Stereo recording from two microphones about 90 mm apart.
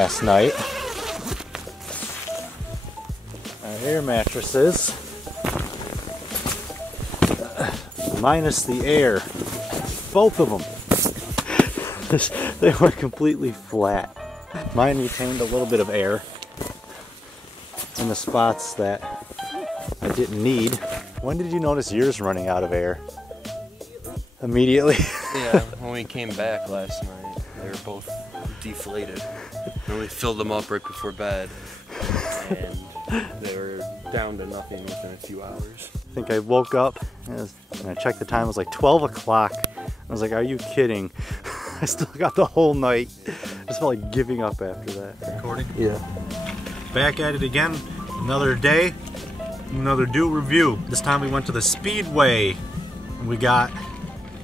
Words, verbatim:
last night. Our air mattresses, minus the air, both of them, they were completely flat. Mine retained a little bit of air in the spots that I didn't need. When did you notice yours running out of air? Immediately? Yeah, when we came back last night, they were both deflated. And we filled them up right before bed, and they were down to nothing within a few hours. I think I woke up and I checked the time, it was like twelve o'clock. I was like, are you kidding? I still got the whole night. I just felt like giving up after that. Recording? Yeah. Back at it again, another day, another do review. This time we went to the Speedway and we got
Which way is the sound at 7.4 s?
10° left (ahead or behind).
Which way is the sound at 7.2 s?
Centre (ahead or behind).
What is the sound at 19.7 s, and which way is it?
Speech, centre (ahead or behind).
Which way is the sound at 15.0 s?
25° left (ahead or behind).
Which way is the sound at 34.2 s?
55° right (ahead or behind).